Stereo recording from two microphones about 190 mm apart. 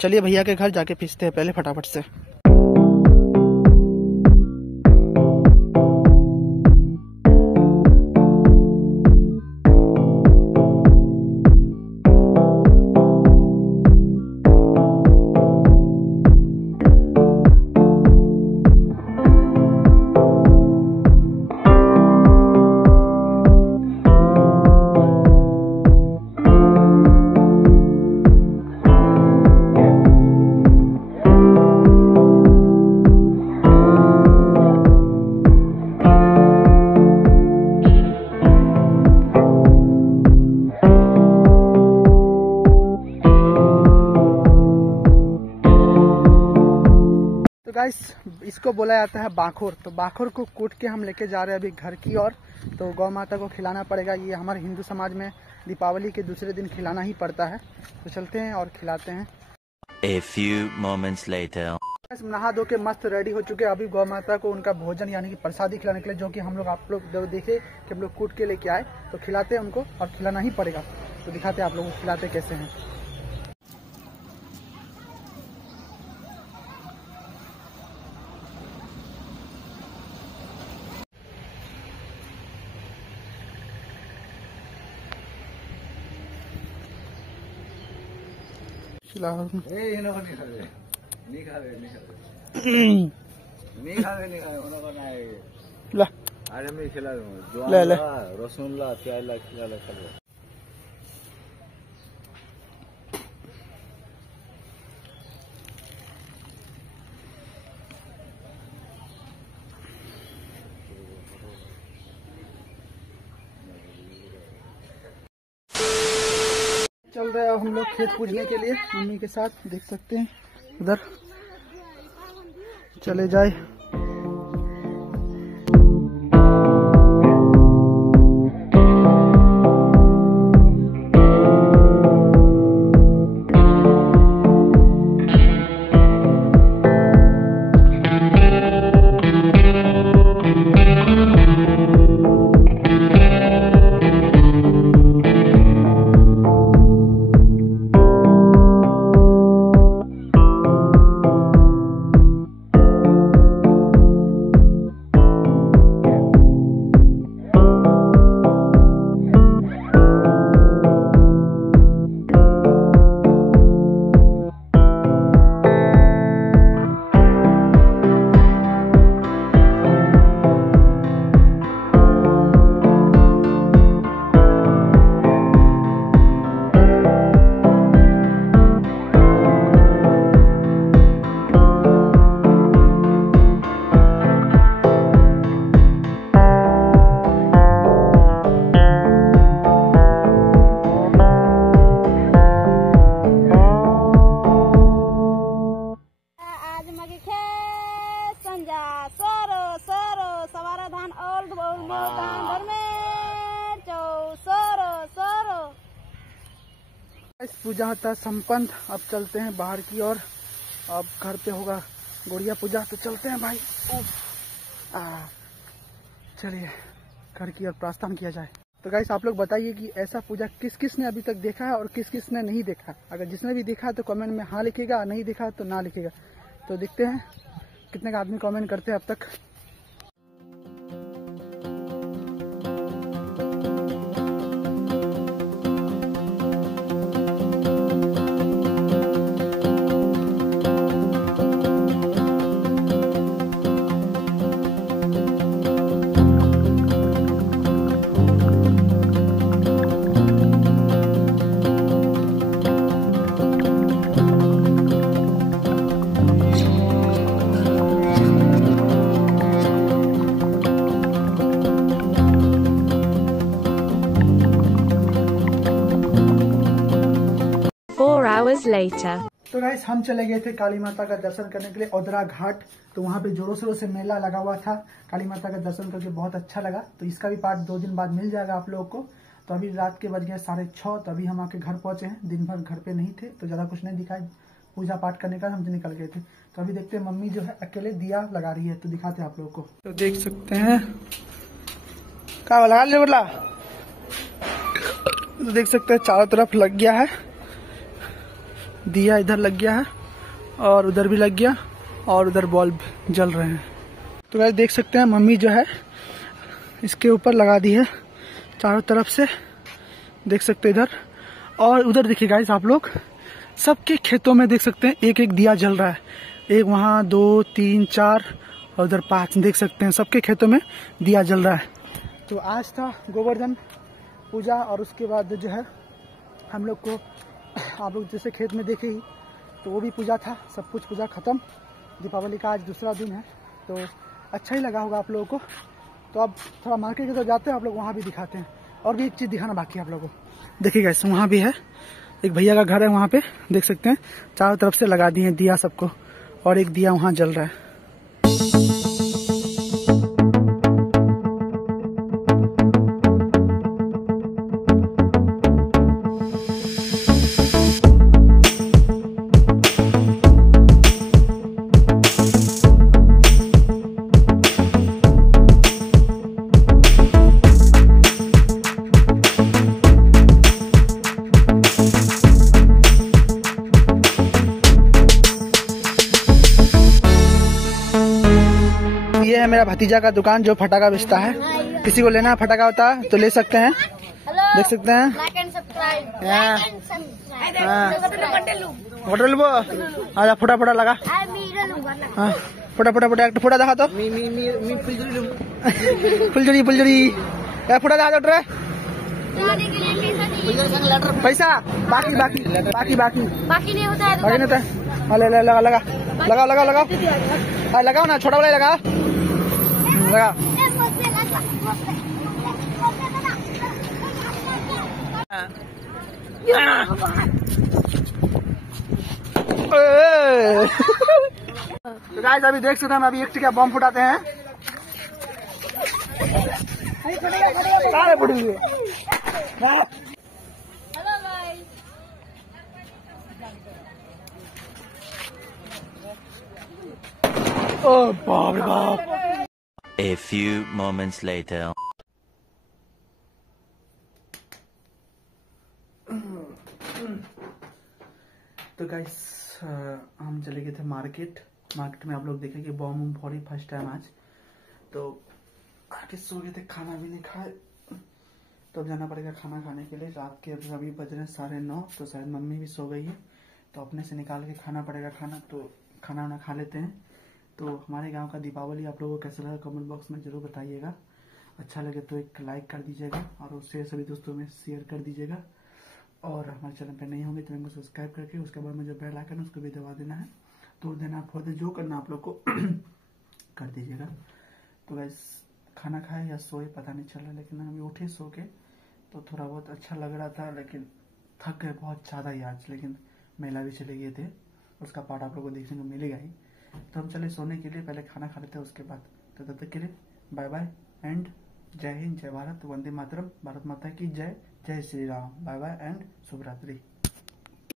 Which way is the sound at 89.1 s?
Centre (ahead or behind).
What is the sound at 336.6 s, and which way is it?
Speech, 15° left (ahead or behind).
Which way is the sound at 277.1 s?
15° left (ahead or behind).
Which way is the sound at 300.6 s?
5° left (ahead or behind).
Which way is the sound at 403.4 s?
Centre (ahead or behind).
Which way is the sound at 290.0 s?
5° left (ahead or behind).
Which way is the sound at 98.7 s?
35° left (ahead or behind).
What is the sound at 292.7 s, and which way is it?
Speech, centre (ahead or behind).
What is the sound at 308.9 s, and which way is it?
Speech, 5° right (ahead or behind).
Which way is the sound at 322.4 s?
15° left (ahead or behind).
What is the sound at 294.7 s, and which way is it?
Music, 5° left (ahead or behind).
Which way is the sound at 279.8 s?
15° left (ahead or behind).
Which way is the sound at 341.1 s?
Centre (ahead or behind).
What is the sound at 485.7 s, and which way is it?
Speech, 10° left (ahead or behind).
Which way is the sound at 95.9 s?
10° right (ahead or behind).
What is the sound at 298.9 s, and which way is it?
Speech, centre (ahead or behind).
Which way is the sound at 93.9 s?
15° right (ahead or behind).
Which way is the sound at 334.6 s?
10° left (ahead or behind).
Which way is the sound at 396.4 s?
5° right (ahead or behind).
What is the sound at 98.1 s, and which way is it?
Speech, 15° left (ahead or behind).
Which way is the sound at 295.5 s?
10° left (ahead or behind).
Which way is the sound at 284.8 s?
10° left (ahead or behind).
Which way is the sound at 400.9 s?
5° right (ahead or behind).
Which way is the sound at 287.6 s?
15° left (ahead or behind).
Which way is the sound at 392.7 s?
5° right (ahead or behind).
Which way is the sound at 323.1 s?
10° left (ahead or behind).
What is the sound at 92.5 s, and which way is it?
Speech, 40° right (ahead or behind).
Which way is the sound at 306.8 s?
Centre (ahead or behind).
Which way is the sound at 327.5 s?
15° left (ahead or behind).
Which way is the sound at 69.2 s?
10° left (ahead or behind).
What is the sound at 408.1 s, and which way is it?
A woman's voice, centre (ahead or behind).